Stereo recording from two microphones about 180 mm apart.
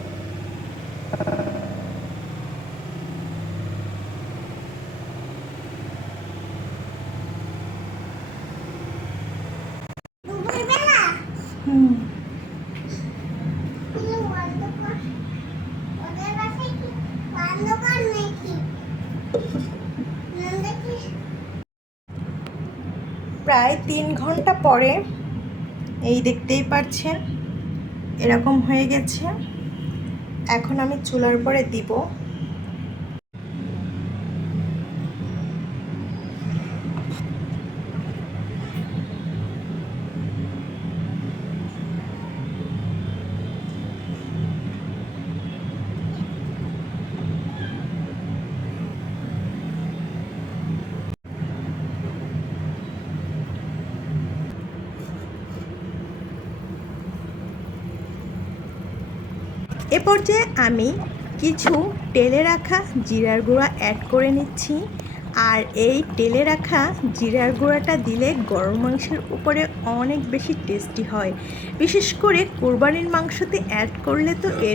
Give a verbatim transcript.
প্রায় তিন ঘন্টা পরে এই দেখতেই পাচ্ছেন এরকম হয়ে গেছে। এখন আমি চুলার পরে দিব। এ পর্যায়ে আমি কিছু তেলে রাখা জিরার গুঁড়া অ্যাড করে নিচ্ছি। আর এই তেলে রাখা জিরার গুঁড়াটা দিলে গরুর মাংসের উপরে অনেক বেশি টেস্টি হয়। বিশেষ করে কোরবানির মাংসতে অ্যাড করলে তো এর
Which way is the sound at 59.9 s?
15° left (ahead or behind).